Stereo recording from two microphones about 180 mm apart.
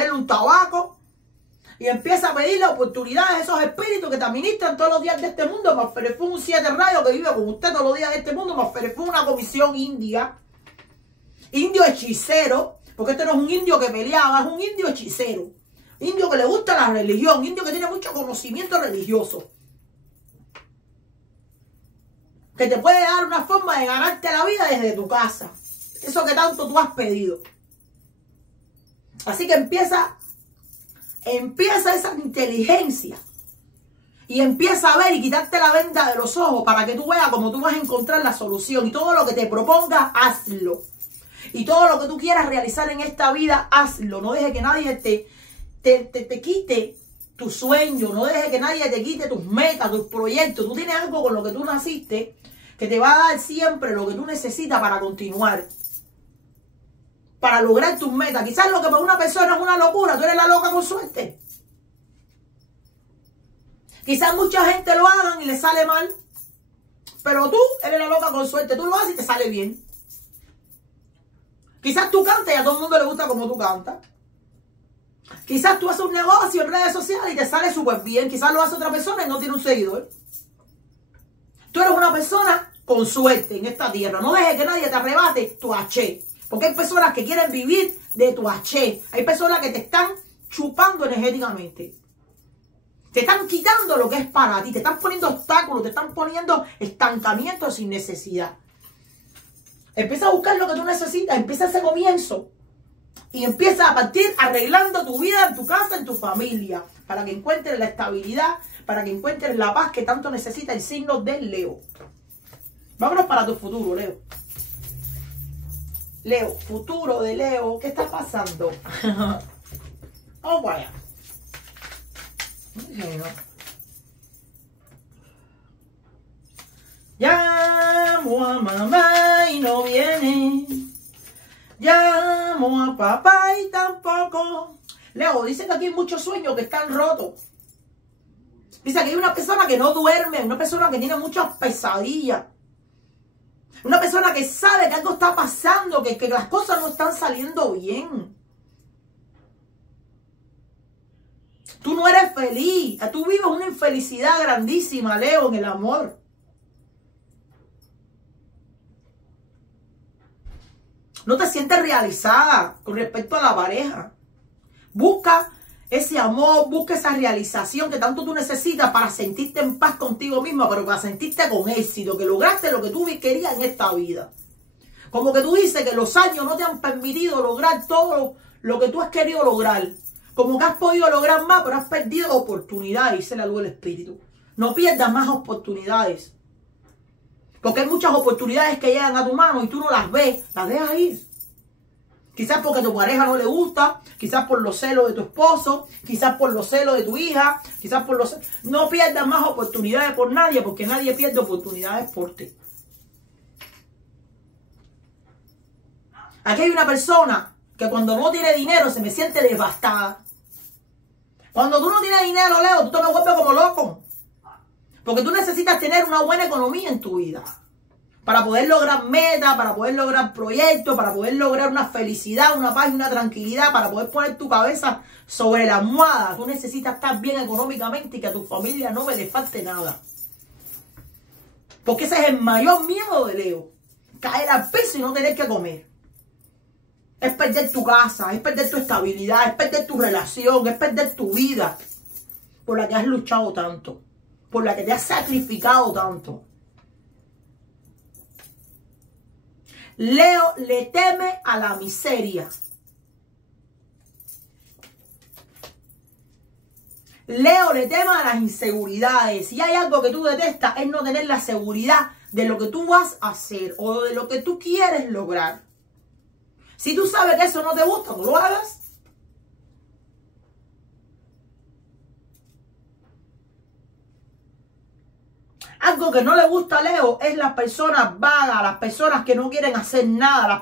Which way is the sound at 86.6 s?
15° left (ahead or behind).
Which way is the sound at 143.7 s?
15° left (ahead or behind).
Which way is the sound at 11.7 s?
15° left (ahead or behind).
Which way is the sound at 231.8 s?
10° left (ahead or behind).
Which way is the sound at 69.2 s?
15° left (ahead or behind).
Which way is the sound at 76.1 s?
15° left (ahead or behind).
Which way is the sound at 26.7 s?
15° left (ahead or behind).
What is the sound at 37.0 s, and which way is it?
A woman's voice, 10° left (ahead or behind).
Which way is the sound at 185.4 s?
10° left (ahead or behind).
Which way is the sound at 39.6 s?
10° left (ahead or behind).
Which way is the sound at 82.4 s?
15° left (ahead or behind).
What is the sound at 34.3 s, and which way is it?
A woman's voice, 10° left (ahead or behind).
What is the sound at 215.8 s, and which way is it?
A woman's voice, 10° left (ahead or behind).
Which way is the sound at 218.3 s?
10° left (ahead or behind).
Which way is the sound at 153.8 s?
10° left (ahead or behind).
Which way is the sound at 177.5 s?
15° left (ahead or behind).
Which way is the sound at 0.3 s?
20° left (ahead or behind).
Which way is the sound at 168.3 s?
10° left (ahead or behind).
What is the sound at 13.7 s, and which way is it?
A woman's voice, 10° left (ahead or behind).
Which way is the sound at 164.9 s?
10° left (ahead or behind).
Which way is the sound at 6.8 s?
20° left (ahead or behind).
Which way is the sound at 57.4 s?
15° left (ahead or behind).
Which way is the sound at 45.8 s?
20° left (ahead or behind).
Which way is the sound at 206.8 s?
10° left (ahead or behind).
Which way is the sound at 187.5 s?
10° left (ahead or behind).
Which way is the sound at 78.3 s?
15° left (ahead or behind).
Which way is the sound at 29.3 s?
20° left (ahead or behind).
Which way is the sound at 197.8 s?
10° left (ahead or behind).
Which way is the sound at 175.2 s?
10° left (ahead or behind).